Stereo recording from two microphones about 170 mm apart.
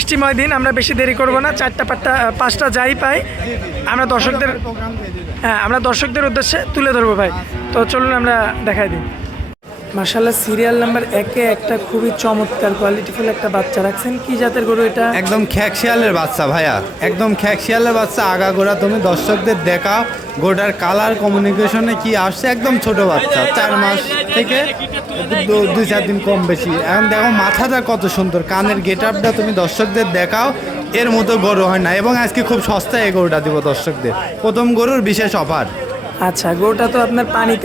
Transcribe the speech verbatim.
বৃষ্টিময় দিন, আমরা বেশি দেরি করব না, চারটা পাঁচটা পাঁচটা যাই পাই আমরা দর্শকদের হ্যাঁ আমরা দর্শকদের উদ্দেশ্যে তুলে ধরবো ভাই। তো চলুন আমরা দেখাই দিই। মাশাআল্লাহ সিরিয়াল নাম্বার একে একটা খুবই চমৎকার কোয়ালিটিফুল একটা বাচ্চা রাখছেন। কি জাতের গরু এটা? একদম খ্যাকশিয়ালের বাচ্চা ভাইয়া, একদম খ্যাকশিয়ালের বাচ্চা। আগাগোড়া তুমি দর্শকদের দেখা গোটার কালার কমিউনিকেশনে কি আসছে, একদম ছোট বাচ্চা, চার মাস থেকে দুই চার দিন কম বেশি। এখন দেখো মাথাটা কত সুন্দর, কানের গেট আপটা তুমি দর্শকদের দেখাও, এর মতো গরু হয় না। এবং আজকে খুব সস্তায় এই গরুটা দিব দর্শকদের, প্রথম গরুর বিশেষ অফার। আচ্ছা, গরুটা তো আপনার পানিতে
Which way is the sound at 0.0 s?
5° left (ahead or behind).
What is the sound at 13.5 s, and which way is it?
A woman's voice, centre (ahead or behind).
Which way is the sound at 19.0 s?
Centre (ahead or behind).